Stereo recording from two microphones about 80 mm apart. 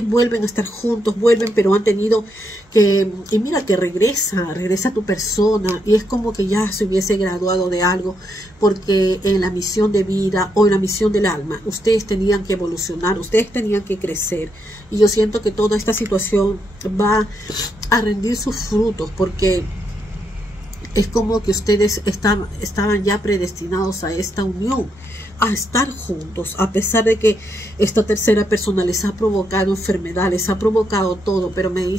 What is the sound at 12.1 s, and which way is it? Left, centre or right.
Speech, left.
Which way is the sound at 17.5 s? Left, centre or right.
Left.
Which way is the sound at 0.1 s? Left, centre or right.
Left.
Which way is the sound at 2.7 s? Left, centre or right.
Left.